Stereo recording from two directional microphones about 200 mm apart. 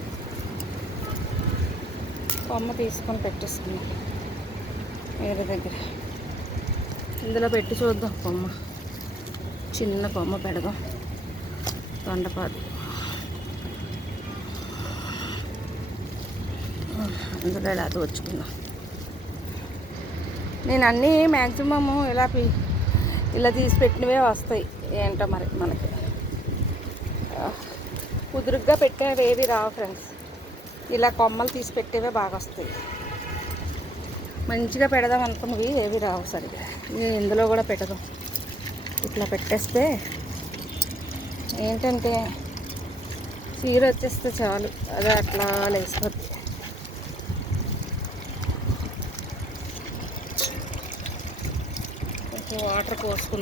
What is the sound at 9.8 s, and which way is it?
Speech, 20° left (ahead or behind).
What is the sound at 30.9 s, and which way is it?
Speech, 15° left (ahead or behind).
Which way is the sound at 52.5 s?
35° left (ahead or behind).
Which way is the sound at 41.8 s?
15° left (ahead or behind).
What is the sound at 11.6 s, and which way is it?
Vehicle, 15° left (ahead or behind).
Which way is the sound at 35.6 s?
15° left (ahead or behind).